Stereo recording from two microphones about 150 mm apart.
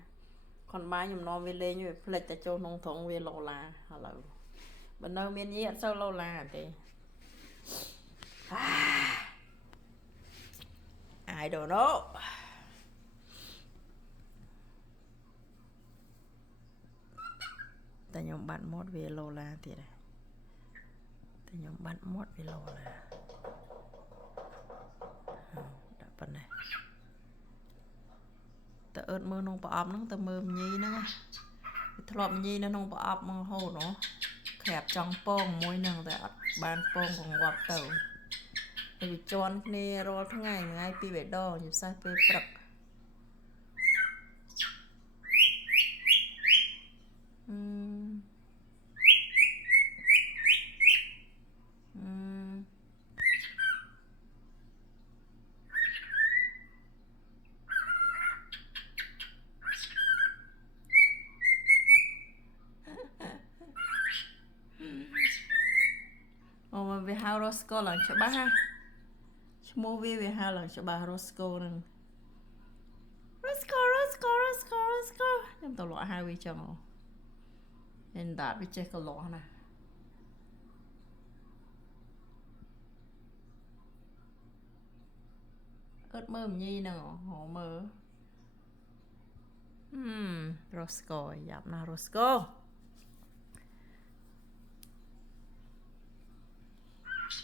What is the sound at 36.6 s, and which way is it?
Speech, 10° left (ahead or behind).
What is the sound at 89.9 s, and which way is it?
A woman's voice, 5° right (ahead or behind).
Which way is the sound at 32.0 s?
5° left (ahead or behind).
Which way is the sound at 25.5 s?
10° right (ahead or behind).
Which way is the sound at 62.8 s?
15° left (ahead or behind).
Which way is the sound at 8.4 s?
5° right (ahead or behind).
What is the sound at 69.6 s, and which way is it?
A woman's voice, 20° left (ahead or behind).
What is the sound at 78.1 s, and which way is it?
Speech, 5° left (ahead or behind).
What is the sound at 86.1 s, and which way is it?
Speech, 10° left (ahead or behind).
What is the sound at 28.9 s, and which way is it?
Speech, 5° right (ahead or behind).